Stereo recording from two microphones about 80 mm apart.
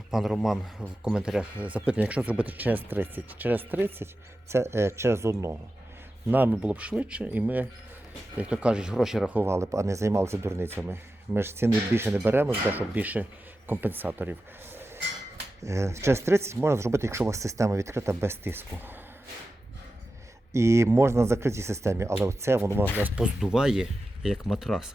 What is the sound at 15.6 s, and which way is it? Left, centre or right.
Speech, right.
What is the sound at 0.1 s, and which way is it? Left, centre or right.
A man's voice, centre.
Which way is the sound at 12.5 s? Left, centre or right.
Right.